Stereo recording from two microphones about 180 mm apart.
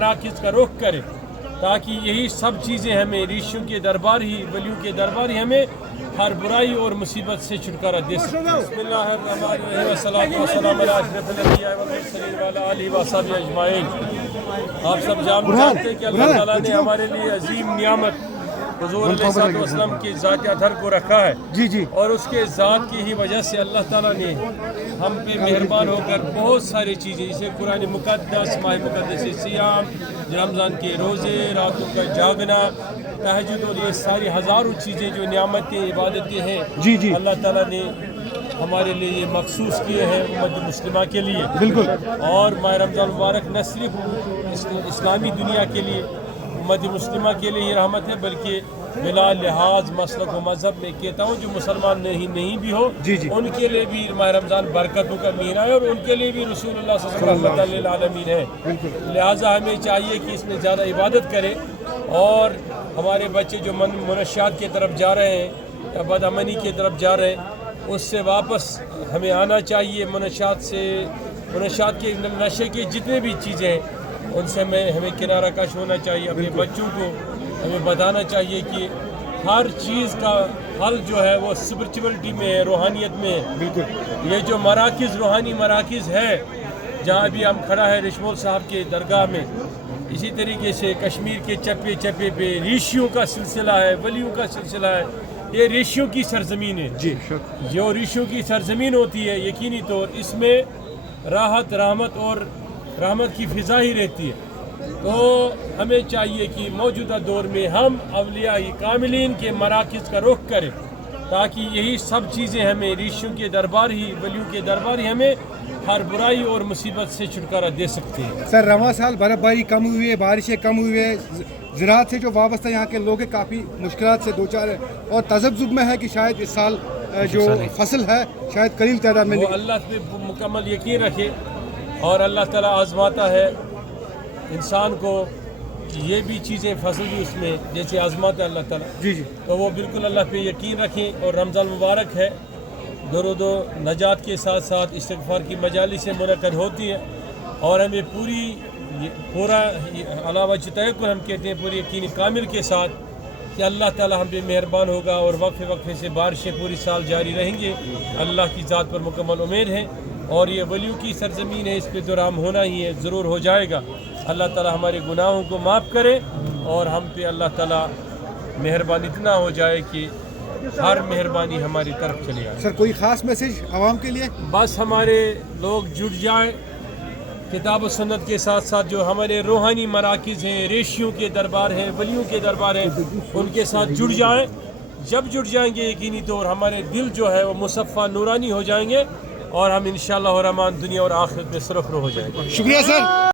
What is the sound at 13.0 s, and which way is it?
A man's voice, 25° left (ahead or behind).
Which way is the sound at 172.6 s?
65° left (ahead or behind).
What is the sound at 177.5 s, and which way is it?
Speech, 30° left (ahead or behind).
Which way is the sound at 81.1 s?
40° left (ahead or behind).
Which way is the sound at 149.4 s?
40° left (ahead or behind).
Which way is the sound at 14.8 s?
30° left (ahead or behind).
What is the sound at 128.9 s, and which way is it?
A man's voice, 65° left (ahead or behind).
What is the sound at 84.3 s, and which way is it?
A man's voice, 30° left (ahead or behind).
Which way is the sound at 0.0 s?
45° left (ahead or behind).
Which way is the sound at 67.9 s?
35° left (ahead or behind).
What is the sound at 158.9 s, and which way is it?
A man's voice, 35° left (ahead or behind).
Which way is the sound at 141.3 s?
35° left (ahead or behind).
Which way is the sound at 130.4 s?
30° left (ahead or behind).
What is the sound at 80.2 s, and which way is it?
A man's voice, 30° left (ahead or behind).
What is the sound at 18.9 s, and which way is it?
A man's voice, 45° left (ahead or behind).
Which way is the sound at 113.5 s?
30° left (ahead or behind).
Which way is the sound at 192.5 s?
50° left (ahead or behind).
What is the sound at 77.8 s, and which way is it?
A man's voice, 40° left (ahead or behind).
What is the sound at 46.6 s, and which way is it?
A man's voice, 40° left (ahead or behind).